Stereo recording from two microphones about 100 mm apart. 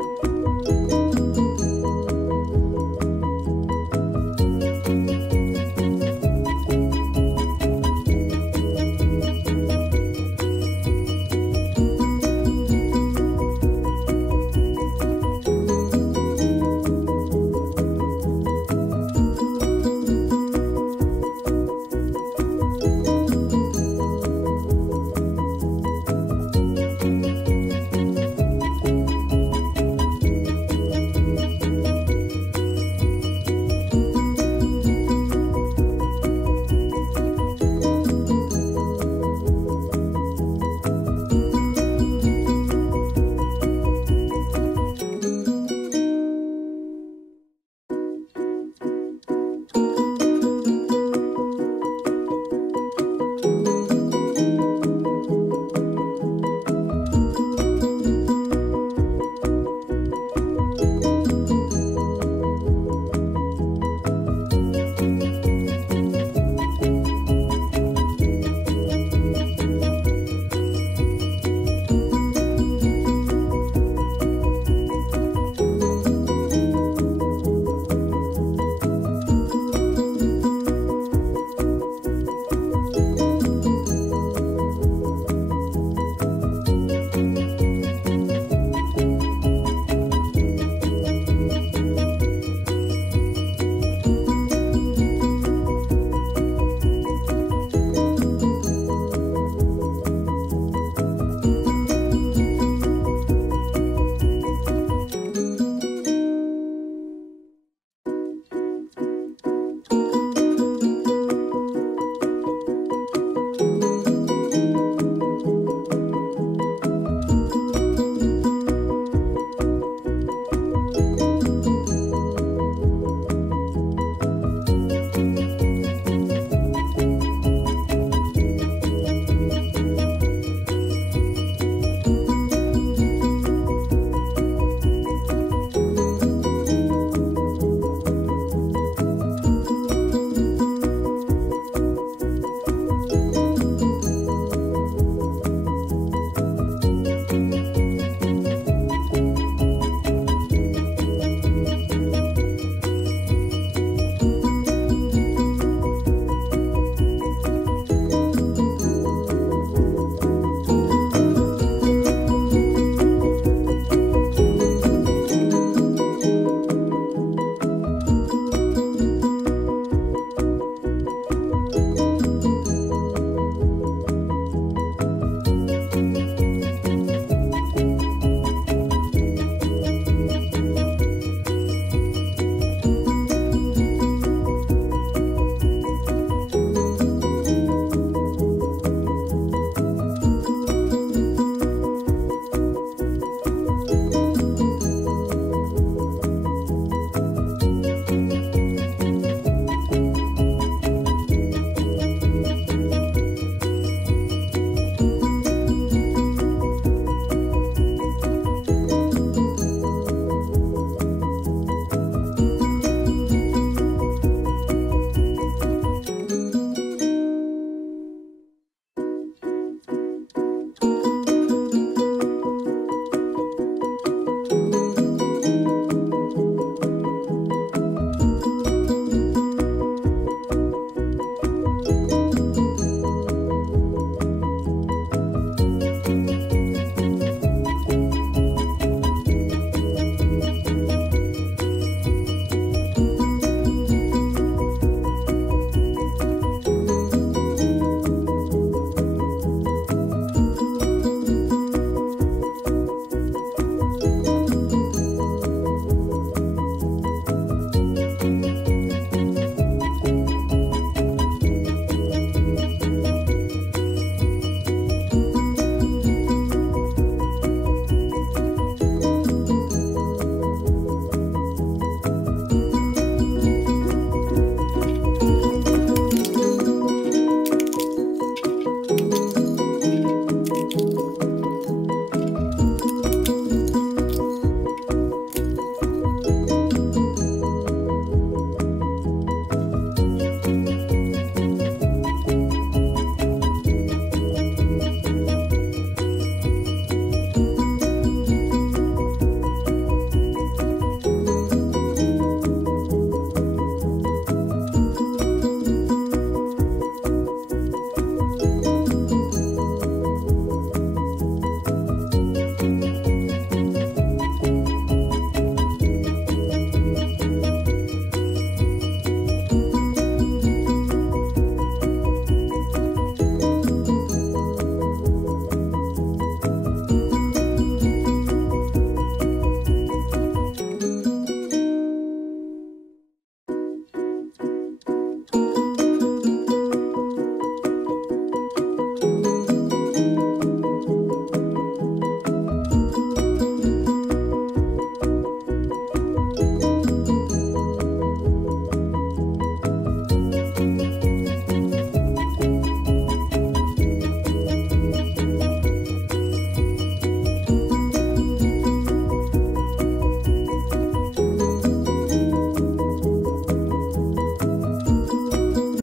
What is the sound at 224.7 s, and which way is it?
Music, 5° right (ahead or behind).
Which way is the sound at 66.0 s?
5° left (ahead or behind).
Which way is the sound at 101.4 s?
Centre (ahead or behind).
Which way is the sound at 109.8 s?
10° right (ahead or behind).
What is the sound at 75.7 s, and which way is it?
Music, 5° right (ahead or behind).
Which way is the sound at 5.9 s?
Centre (ahead or behind).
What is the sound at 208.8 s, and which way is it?
Music, centre (ahead or behind).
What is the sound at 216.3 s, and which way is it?
Music, 5° right (ahead or behind).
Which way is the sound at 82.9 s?
Centre (ahead or behind).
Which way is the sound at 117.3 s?
5° right (ahead or behind).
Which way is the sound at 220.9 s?
5° right (ahead or behind).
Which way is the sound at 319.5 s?
5° right (ahead or behind).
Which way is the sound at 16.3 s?
Centre (ahead or behind).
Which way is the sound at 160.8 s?
5° right (ahead or behind).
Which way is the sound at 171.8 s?
5° right (ahead or behind).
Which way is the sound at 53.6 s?
5° right (ahead or behind).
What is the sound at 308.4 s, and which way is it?
Music, centre (ahead or behind).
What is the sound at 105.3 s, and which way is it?
Music, 5° right (ahead or behind).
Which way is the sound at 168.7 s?
Centre (ahead or behind).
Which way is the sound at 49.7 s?
10° right (ahead or behind).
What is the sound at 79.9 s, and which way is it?
Music, 5° right (ahead or behind).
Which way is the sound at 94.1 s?
5° right (ahead or behind).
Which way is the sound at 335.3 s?
5° right (ahead or behind).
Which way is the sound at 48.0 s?
20° left (ahead or behind).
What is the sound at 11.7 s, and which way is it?
Music, 5° right (ahead or behind).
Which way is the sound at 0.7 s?
Centre (ahead or behind).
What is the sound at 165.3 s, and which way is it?
Music, 5° right (ahead or behind).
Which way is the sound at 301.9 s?
Centre (ahead or behind).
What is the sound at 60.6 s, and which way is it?
Music, centre (ahead or behind).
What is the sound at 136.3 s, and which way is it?
Music, centre (ahead or behind).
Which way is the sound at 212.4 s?
Centre (ahead or behind).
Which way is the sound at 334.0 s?
15° left (ahead or behind).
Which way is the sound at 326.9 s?
Centre (ahead or behind).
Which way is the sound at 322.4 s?
Centre (ahead or behind).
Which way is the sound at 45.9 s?
Centre (ahead or behind).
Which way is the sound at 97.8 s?
Centre (ahead or behind).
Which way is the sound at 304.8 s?
5° right (ahead or behind).